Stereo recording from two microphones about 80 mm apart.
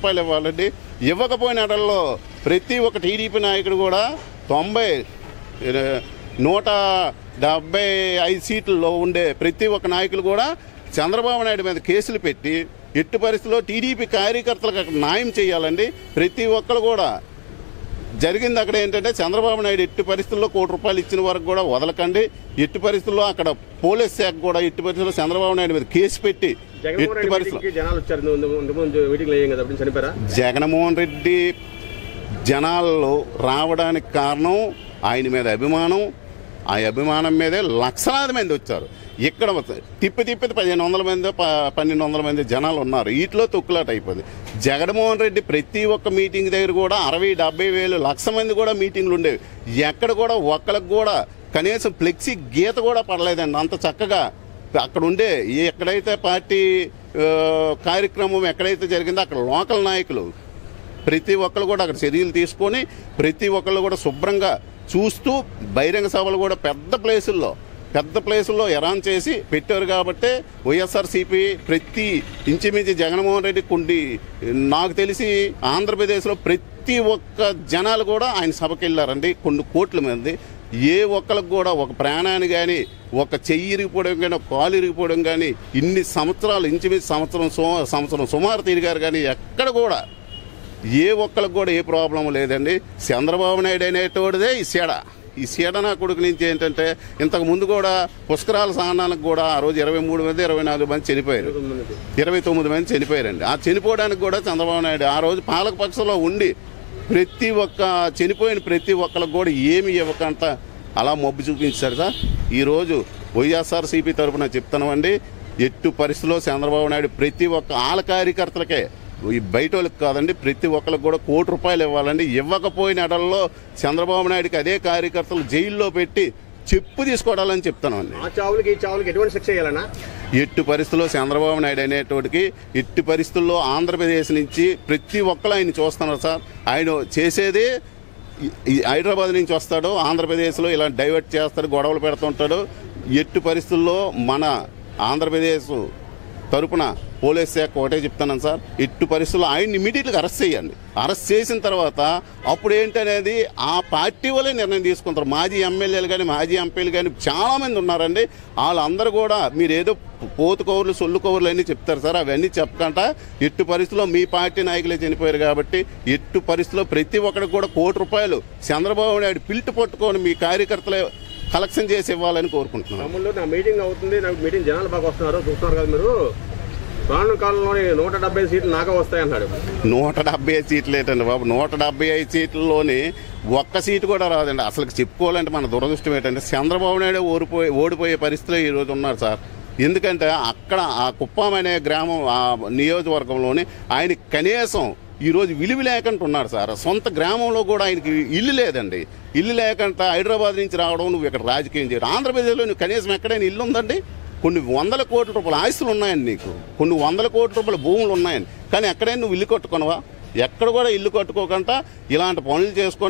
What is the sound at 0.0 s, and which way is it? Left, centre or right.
Speech, centre.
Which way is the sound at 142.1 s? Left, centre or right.
Centre.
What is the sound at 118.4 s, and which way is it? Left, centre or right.
A man's voice, centre.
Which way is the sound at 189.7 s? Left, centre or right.
Centre.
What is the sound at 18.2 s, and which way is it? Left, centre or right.
Speech, centre.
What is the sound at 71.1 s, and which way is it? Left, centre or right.
Speech, centre.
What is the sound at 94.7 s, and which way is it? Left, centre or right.
Speech, centre.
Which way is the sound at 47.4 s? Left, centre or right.
Centre.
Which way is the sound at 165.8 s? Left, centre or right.
Centre.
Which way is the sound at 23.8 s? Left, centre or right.
Centre.